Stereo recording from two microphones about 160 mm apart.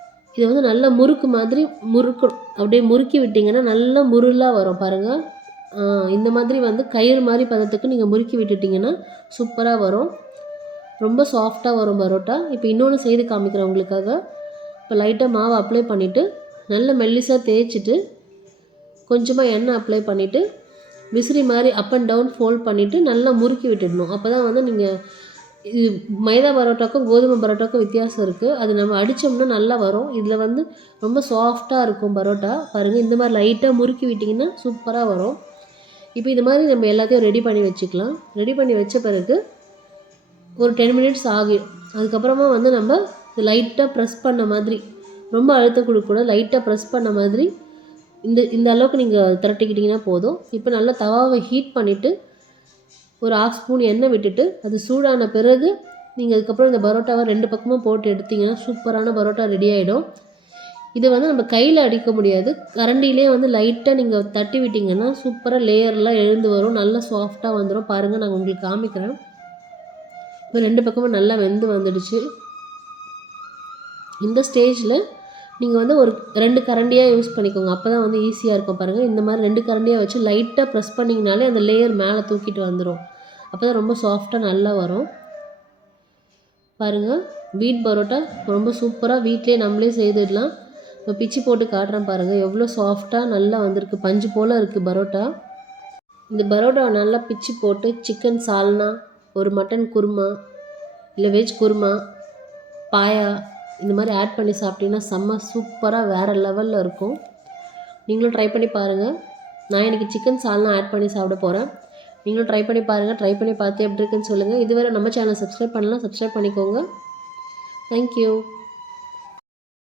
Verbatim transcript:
இதை வந்து நல்லா முறுக்கு மாதிரி முறுக்கணும். அப்படியே முறுக்கி விட்டிங்கன்னா நல்லா முருளாக வரும் பாருங்கள். இந்த மாதிரி வந்து கயிறு மாதிரி பதத்துக்கு நீங்கள் முறுக்கி விட்டுட்டிங்கன்னா சூப்பராக வரும். ரொம்ப சாஃப்டாக வரும் பரோட்டா. இப்போ இன்னொன்று செய்து காமிக்கிறேன் உங்களுக்காக. இப்போ லைட்டாக மாவு அப்ளை பண்ணிவிட்டு நல்ல மெல்லிசாக தேய்ச்சிட்டு கொஞ்சமாக எண்ணெய் அப்ளை பண்ணிவிட்டு விசிறி மாதிரி அப் அண்ட் டவுன் ஃபோல்ட் பண்ணிவிட்டு நல்லா முறுக்கி விட்டுடணும். அப்போ தான் வந்து நீங்கள் இது மைதா பரோட்டாக்கும் கோதுமை பரோட்டாக்கும் வித்தியாசம் இருக்குது. அது நம்ம அடித்தோம்னா நல்லா வரும். இதில் வந்து ரொம்ப சாஃப்டாக இருக்கும் பரோட்டா. பாருங்கள், இந்த மாதிரி லைட்டாக முறுக்கி விட்டிங்கன்னா சூப்பராக வரும். இப்போ இது மாதிரி நம்ம எல்லாத்தையும் ரெடி பண்ணி வச்சுக்கலாம். ரெடி பண்ணி வச்ச பிறகு ஒரு டென் மினிட்ஸ் ஆகும். அதுக்கப்புறமா வந்து நம்ம லைட்டாக ப்ரெஸ் பண்ண மாதிரி, ரொம்ப அழுத்தம் கொடுக்கக்கூடாது, லைட்டாக ப்ரெஸ் பண்ண மாதிரி இந்த இந்த அளவுக்கு நீங்கள் திரட்டிக்கிட்டிங்கன்னா போதும். இப்போ நல்லா தவாவை ஹீட் பண்ணிவிட்டு ஒரு ஆஃப் ஸ்பூன் எண்ணெய் விட்டுட்டு அது சூடான பிறகு நீங்கள் அதுக்கப்புறம் இந்த பரோட்டாவை ரெண்டு பக்கமும் போட்டு எடுத்திங்கன்னா சூப்பரான பரோட்டா ரெடி ஆகிடும். இதை வந்து நம்ம கையில் அடிக்க முடியாது, கரண்டிலே வந்து லைட்டாக நீங்கள் தட்டி விட்டிங்கன்னா சூப்பராக லேயர்லாம் எழுந்து வரும், நல்லா சாஃப்டாக வந்துடும். பாருங்கள், நான் உங்களுக்கு காமிக்கிறேன். இப்போ ரெண்டு பக்கமும் நல்லா வெந்து வந்துடுச்சு. இந்த ஸ்டேஜில் நீங்கள் வந்து ஒரு ரெண்டு கரண்டியாக யூஸ் பண்ணிக்கோங்க, அப்போ தான் வந்து ஈஸியாக இருக்கும். பாருங்கள், இந்த மாதிரி ரெண்டு கரண்டியாக வச்சு லைட்டாக ப்ரெஸ் பண்ணிங்கனாலே அந்த லேயர் மேலே தூக்கிட்டு வந்துடும். அப்போ தான் ரொம்ப சாஃப்டாக நல்லா வரும். பாருங்கள், வீட் பரோட்டா ரொம்ப சூப்பராக வீட்டிலே நம்மளே செய்துடலாம். இப்போ பிச்சு போட்டு காட்டுறேன் பாருங்கள், எவ்வளோ சாஃப்டாக நல்லா வந்திருக்கு, பஞ்சு போல் இருக்குது பரோட்டா. இந்த பரோட்டாவை நல்லா பிச்சு போட்டு சிக்கன் சால்னா, ஒரு மட்டன் குருமா, இல்லை வெஜ் குருமா, பாயா இந்த மாதிரி ஆட் பண்ணி சாப்பிட்டிங்கன்னா செம்ம சூப்பராக வேறு லெவலில் இருக்கும். நீங்களும் ட்ரை பண்ணி பாருங்கள். நான் இன்றைக்கி சிக்கன் சால்னா ஆட் பண்ணி சாப்பிட போகிறேன். நீங்களும் ட்ரை பண்ணி பாருங்கள். ட்ரை பண்ணி பார்த்து எப்படி இருக்குன்னு சொல்லுங்கள். இதுவரை நம்ம சேனல் சப்ஸ்கிரைப் பண்ணலாம், சப்ஸ்கிரைப் பண்ணிக்கோங்க. தேங்க்யூ.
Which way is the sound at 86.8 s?
30° right (ahead or behind).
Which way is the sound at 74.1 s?
30° right (ahead or behind).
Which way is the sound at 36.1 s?
30° right (ahead or behind).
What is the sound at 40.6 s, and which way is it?
A woman's voice, 30° right (ahead or behind).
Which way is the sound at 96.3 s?
35° right (ahead or behind).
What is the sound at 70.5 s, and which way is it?
A woman's voice, 30° right (ahead or behind).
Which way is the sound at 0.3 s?
30° right (ahead or behind).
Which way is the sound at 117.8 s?
35° right (ahead or behind).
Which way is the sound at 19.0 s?
30° right (ahead or behind).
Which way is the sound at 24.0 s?
35° right (ahead or behind).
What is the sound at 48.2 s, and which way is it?
A woman's voice, 30° right (ahead or behind).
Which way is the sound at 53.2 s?
30° right (ahead or behind).